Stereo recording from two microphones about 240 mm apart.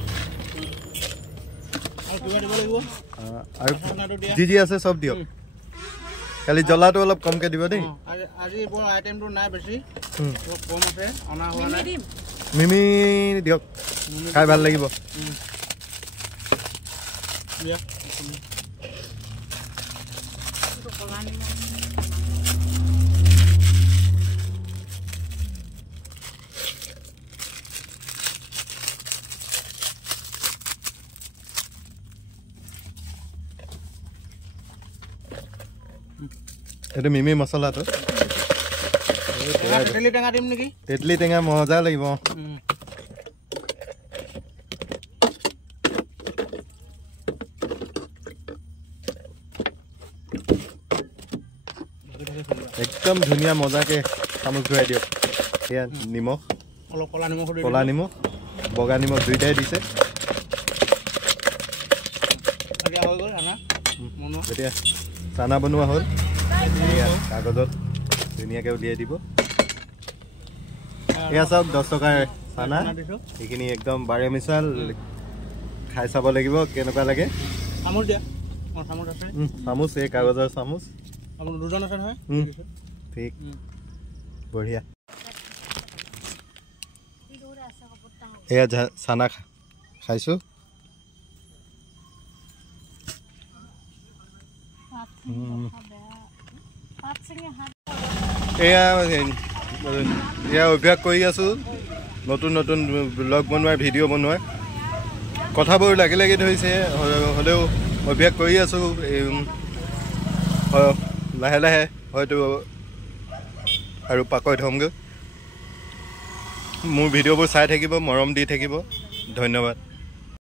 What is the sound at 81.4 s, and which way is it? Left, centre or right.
Speech, left.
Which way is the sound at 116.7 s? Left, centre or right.
Centre.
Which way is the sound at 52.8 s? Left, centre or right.
Centre.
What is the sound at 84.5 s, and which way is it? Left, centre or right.
Speech, centre.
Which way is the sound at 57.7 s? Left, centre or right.
Centre.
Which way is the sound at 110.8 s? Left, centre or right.
Centre.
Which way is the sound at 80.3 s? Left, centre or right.
Centre.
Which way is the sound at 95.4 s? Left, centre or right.
Centre.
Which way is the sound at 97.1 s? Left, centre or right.
Centre.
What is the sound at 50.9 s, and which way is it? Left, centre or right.
Vehicle, right.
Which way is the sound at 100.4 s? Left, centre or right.
Centre.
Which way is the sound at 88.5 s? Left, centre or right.
Centre.